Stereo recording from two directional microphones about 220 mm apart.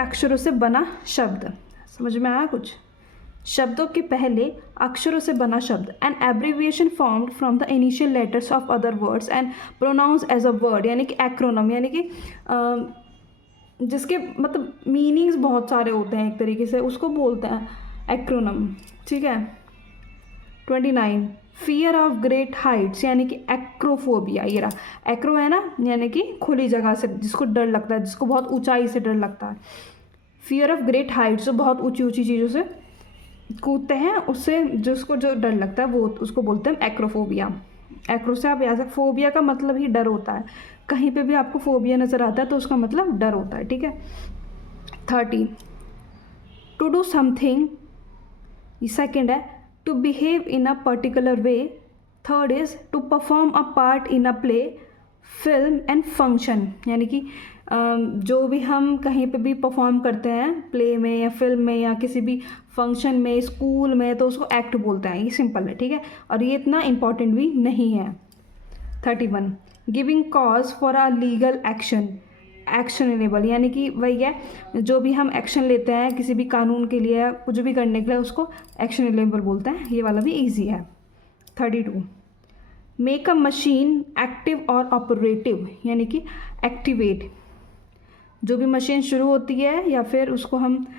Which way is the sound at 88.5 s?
40° left (ahead or behind).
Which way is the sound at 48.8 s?
35° left (ahead or behind).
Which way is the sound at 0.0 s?
40° left (ahead or behind).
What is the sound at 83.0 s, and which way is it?
A woman's voice, 35° left (ahead or behind).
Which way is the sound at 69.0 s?
35° left (ahead or behind).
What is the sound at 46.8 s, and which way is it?
A woman's voice, 35° left (ahead or behind).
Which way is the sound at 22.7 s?
35° left (ahead or behind).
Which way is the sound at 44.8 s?
35° left (ahead or behind).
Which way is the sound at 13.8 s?
30° left (ahead or behind).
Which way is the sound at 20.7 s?
35° left (ahead or behind).